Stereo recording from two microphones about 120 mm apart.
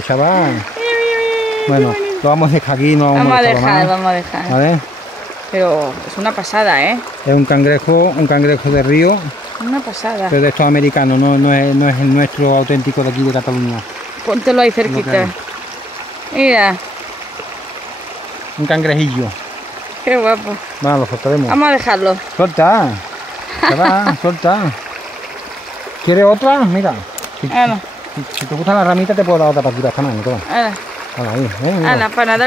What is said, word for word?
Chabán. Bueno, lo vamos a dejar aquí, no vamos, vamos a dejar, más. Vamos a dejar. ¿Vale? Pero es una pasada, ¿eh? Es un cangrejo, un cangrejo de río. Una pasada. Pero de estos americanos, no, no, es, no es el nuestro auténtico de aquí de Cataluña. Póntelo ahí cerquita. Mira. Un cangrejillo. Qué guapo. Bueno, lo soltaremos. Vamos a dejarlo. Suelta. Chabán, suelta. ¿Quieres otra? Mira. Si, si, si te gustan las ramitas te puedo dar otra para tirar esta mano. Ala. Ala, ahí, ven, mira. Ala, para nadar.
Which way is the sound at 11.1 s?
90° left.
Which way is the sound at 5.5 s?
10° right (ahead or behind).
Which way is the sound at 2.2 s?
65° left (ahead or behind).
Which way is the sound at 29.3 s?
20° left (ahead or behind).